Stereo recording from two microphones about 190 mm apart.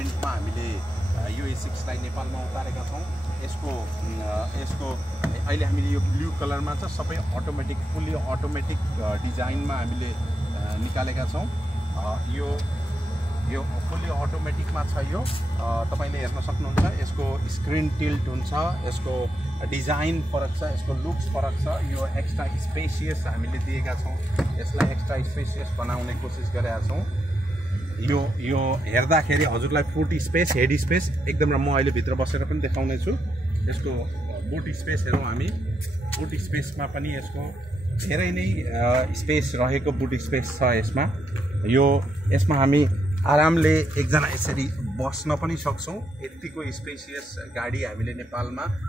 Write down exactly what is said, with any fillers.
हामीले यो ए सिक्सलाई नेपालमा उतारेका छौँ। यसको यसको अहिले हामीले यो ब्लू कलरमा छ, सबै अटोमेटिक फुल्ली अटोमेटिक डिजाइनमा हामीले निकालेका छौँ। यो यो फुल्ली अटोमेटिकमा छ। यो तपाईँले हेर्न सक्नुहुन्छ, यसको स्क्रिन टिल्ट हुन्छ, यसको डिजाइन फरक छ, यसको लुक्स फरक छ। यो एक्स्ट्रा स्पेसियस हामीले दिएका छौँ, यसलाई एक्स्ट्रा स्पेसियस बनाउने कोसिस गरेका छौँ। यो यो हेर्दाखेरि हजुरलाई फुट स्पेस, हेड स्पेस एकदम, र म अहिले भित्र बसेर पनि देखाउने छु। यसको बुट स्पेस हेरौँ हामी, बुट स्पेसमा पनि यसको धेरै नै स्पेस रहेको बुट स्पेस छ यसमा। यो यसमा हामी आरामले एकजना यसरी बस्न पनि सक्छौँ। यतिको स्पेसियस गाडी हामीले नेपालमा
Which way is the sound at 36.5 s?
45° right (ahead or behind).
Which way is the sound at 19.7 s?
35° right (ahead or behind).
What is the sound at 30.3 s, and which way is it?
Speech, 45° right (ahead or behind).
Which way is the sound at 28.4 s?
40° right (ahead or behind).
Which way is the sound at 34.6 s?
55° right (ahead or behind).